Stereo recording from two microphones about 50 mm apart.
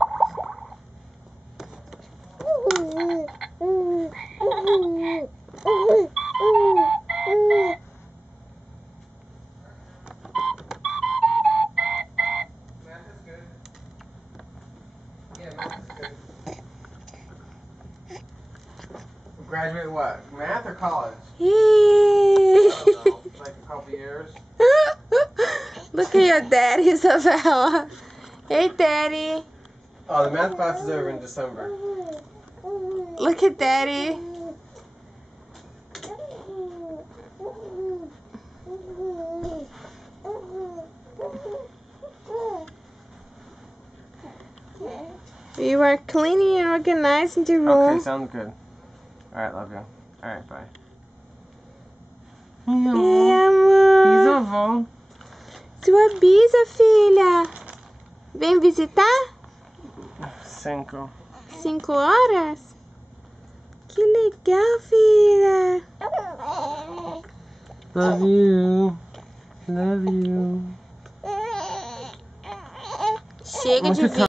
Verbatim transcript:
Graduate what? Math or college? I don't know. Like a couple years. Look at your daddy, Isabella. Hey, Daddy. Oh, the math class is over in December. Look at Daddy. You are cleaning and organizing the room. Okay, sounds good. Alright, love you. Alright, bye. Oi, amor. Bisa, vó. Sua bisa, filha. Vem visitar? Cinco. Cinco horas? Que legal, filha. Love you. Love you. Chega de ver.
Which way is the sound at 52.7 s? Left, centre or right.
Centre.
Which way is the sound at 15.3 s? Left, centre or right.
Centre.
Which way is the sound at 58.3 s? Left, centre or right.
Centre.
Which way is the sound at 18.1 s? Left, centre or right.
Centre.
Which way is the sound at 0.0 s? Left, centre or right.
Centre.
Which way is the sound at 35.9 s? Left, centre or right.
Centre.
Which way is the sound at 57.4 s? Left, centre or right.
Centre.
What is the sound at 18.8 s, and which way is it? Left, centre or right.
Speech, centre.